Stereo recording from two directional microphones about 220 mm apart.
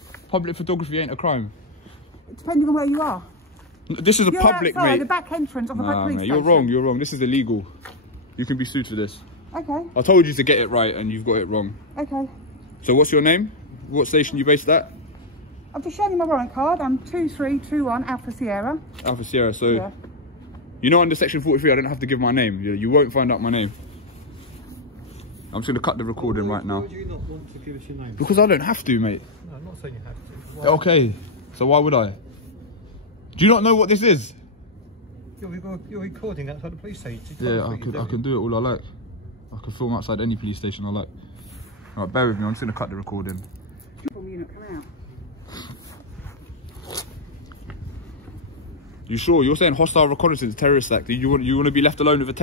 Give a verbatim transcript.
Public photography ain't a crime. Depending on where you are. This is a you're public, outside, mate. The back entrance of the nah, police mate, you're wrong, you're wrong. This is illegal. You can be sued for this. Okay. I told you to get it right and you've got it wrong. Okay. So what's your name? What station you based at? I've just shown you my warrant card. I'm two three two one Alpha Sierra. Alpha Sierra, so... Yeah. You're not under section forty-three, I don't have to give my name. You, you won't find out my name. I'm just going to cut the recording why, right now. Why would you not want to give us your name? Because I don't have to, mate. No, I'm not saying you have to. Why? Okay, so why would I? Do you not know what this is? You're, you're recording outside the police station. Yeah, I can, I can do it all I like. I can film outside any police station I like. Alright, bear with me, I'm just going to cut the recording. Unit, come out. You sure? You're saying hostile reconnaissance terrorist act. You want, you want to be left alone with a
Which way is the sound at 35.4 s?
Centre (ahead or behind).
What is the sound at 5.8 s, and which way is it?
Speech, 30° left (ahead or behind).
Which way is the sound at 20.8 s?
40° left (ahead or behind).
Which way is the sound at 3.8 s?
25° left (ahead or behind).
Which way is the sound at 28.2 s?
45° left (ahead or behind).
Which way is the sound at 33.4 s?
25° left (ahead or behind).